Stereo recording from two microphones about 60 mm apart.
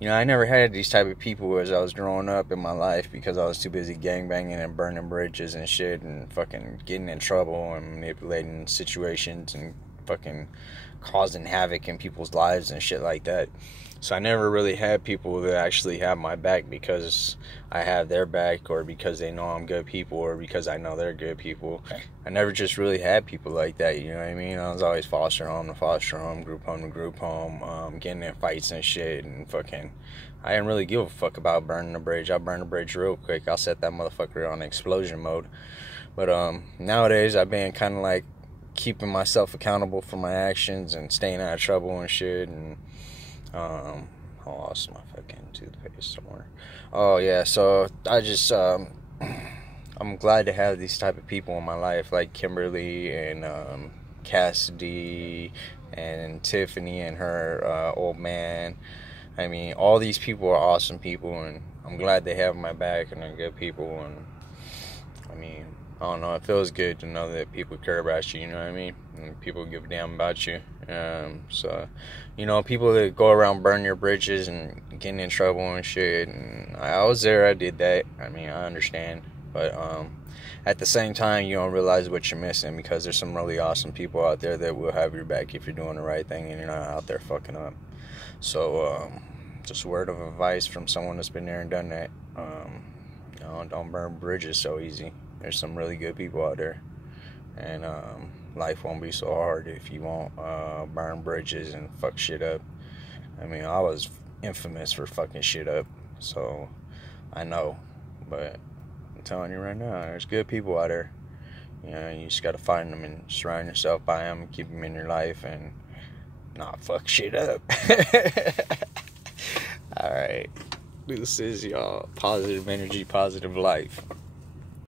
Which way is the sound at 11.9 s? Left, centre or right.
Left.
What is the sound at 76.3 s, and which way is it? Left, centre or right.
Speech, left.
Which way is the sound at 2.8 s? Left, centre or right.
Left.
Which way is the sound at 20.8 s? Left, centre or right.
Centre.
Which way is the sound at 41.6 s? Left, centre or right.
Left.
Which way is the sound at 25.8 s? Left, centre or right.
Left.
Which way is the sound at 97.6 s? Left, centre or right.
Left.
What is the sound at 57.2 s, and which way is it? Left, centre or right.
Speech, left.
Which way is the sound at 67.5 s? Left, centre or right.
Left.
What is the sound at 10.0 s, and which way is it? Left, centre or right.
Speech, left.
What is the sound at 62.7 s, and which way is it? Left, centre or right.
Speech, left.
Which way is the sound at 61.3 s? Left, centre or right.
Left.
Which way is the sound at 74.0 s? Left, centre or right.
Left.